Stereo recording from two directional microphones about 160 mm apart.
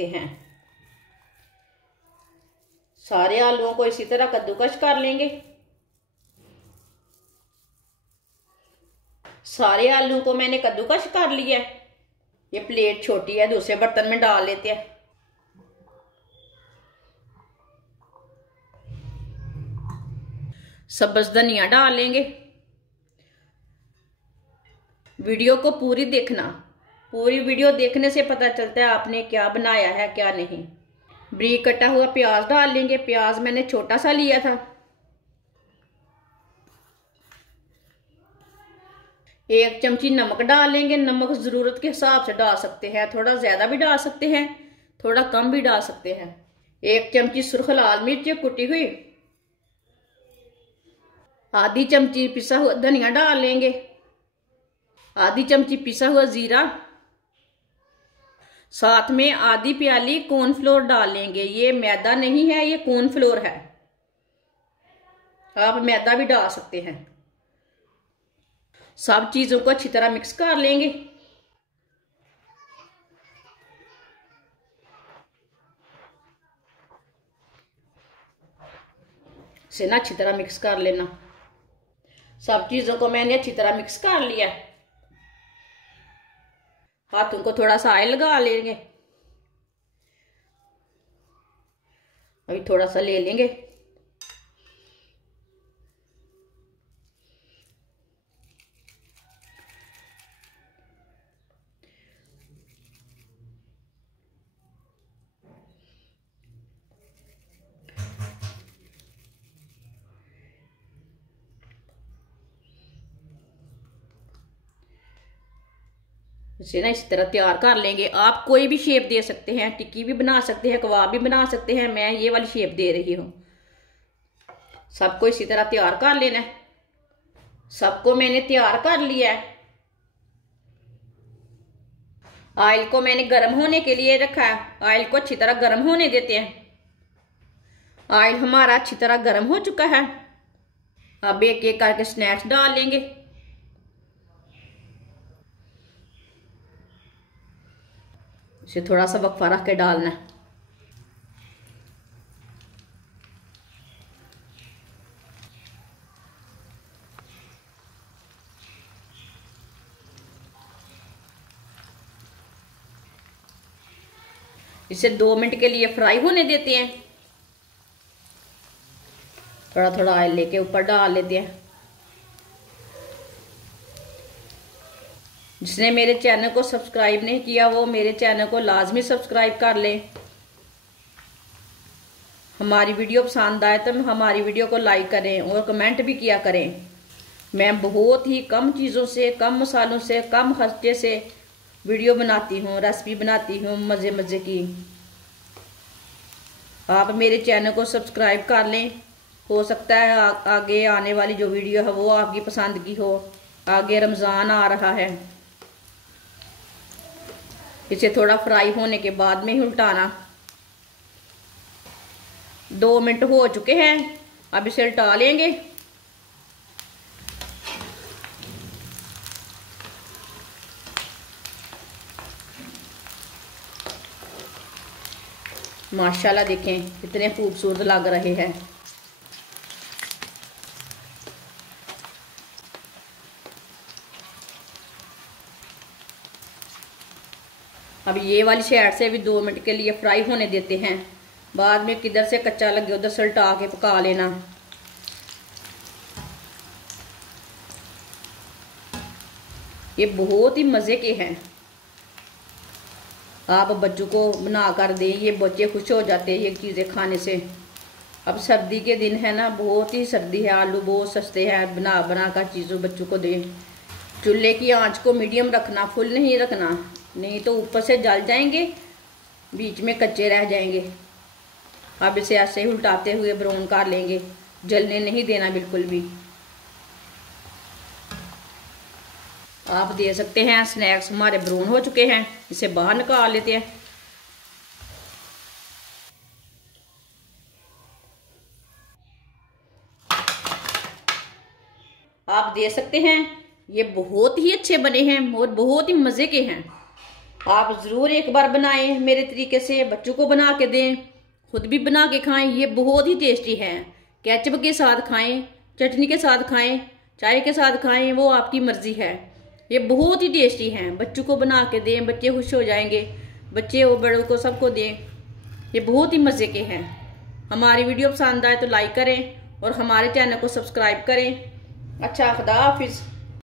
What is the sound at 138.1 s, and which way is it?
A woman's voice, 90° left.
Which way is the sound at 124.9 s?
60° left (ahead or behind).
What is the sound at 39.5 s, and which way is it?
A woman's voice, 70° left (ahead or behind).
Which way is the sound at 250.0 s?
90° left.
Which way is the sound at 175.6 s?
85° left.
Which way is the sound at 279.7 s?
85° left.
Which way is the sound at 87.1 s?
60° left (ahead or behind).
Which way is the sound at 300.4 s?
80° left.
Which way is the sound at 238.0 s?
80° left.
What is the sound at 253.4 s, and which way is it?
Speech, 90° left.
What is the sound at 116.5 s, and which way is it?
Speech, 65° left (ahead or behind).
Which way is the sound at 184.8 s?
90° left.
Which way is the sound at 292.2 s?
65° left (ahead or behind).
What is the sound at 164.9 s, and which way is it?
A woman's voice, 80° left.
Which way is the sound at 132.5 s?
85° left.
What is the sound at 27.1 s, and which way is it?
A woman's voice, 65° left (ahead or behind).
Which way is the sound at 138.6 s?
90° left.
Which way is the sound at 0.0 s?
55° left (ahead or behind).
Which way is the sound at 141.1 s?
80° left.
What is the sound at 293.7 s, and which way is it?
A woman's voice, 75° left (ahead or behind).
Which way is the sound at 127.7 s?
65° left (ahead or behind).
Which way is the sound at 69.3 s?
90° left.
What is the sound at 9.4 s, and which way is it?
Speech, 55° left (ahead or behind).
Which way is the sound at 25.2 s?
75° left (ahead or behind).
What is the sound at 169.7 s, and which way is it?
A woman's voice, 70° left (ahead or behind).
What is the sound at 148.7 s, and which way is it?
A woman's voice, 75° left (ahead or behind).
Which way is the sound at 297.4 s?
55° left (ahead or behind).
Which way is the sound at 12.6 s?
55° left (ahead or behind).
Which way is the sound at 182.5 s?
85° left.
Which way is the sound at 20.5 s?
80° left.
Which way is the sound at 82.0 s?
50° left (ahead or behind).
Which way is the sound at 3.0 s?
55° left (ahead or behind).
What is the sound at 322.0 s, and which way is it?
A woman's voice, 65° left (ahead or behind).